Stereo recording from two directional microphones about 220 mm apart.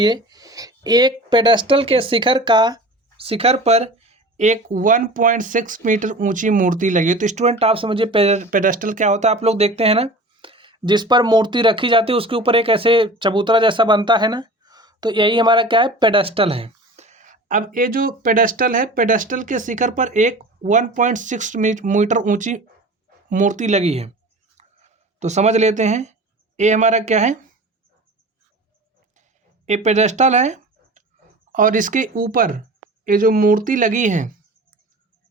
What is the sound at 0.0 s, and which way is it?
Speech, 20° right (ahead or behind).